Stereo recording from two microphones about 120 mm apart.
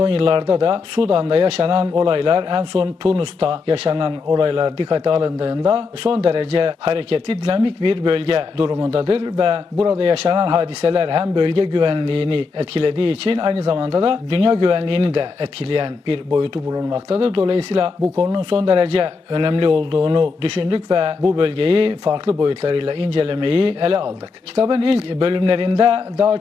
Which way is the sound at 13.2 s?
45° right (ahead or behind).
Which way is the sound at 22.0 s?
40° right (ahead or behind).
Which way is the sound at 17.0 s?
55° right (ahead or behind).